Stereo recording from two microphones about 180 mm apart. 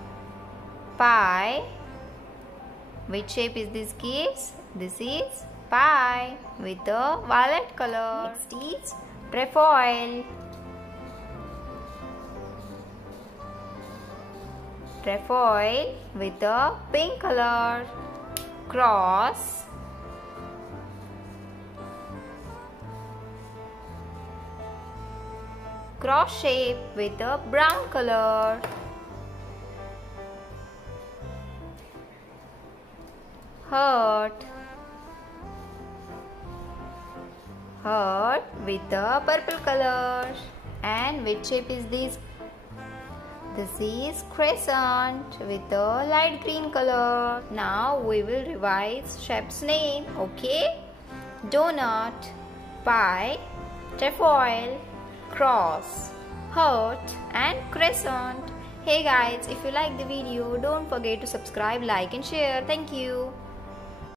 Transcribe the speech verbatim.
Pie. Which shape is this, kids? This is pie with a violet color. Next is trefoil. Trefoil with a pink color. Cross. Cross shape with a brown color. Heart. Heart with a purple color. And which shape is this? This is crescent with a light green color. Now we will revise shapes name. Okay? Donut, pie, trefoil, cross, heart and crescent. Hey guys, if you like the video, don't forget to subscribe, like and share. Thank you.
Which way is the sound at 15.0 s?
10° left (ahead or behind).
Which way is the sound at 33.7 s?
10° left (ahead or behind).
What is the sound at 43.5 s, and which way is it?
A woman's voice, 20° left (ahead or behind).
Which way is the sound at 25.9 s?
Centre (ahead or behind).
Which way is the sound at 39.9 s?
Centre (ahead or behind).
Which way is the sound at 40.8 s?
15° left (ahead or behind).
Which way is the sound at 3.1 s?
Centre (ahead or behind).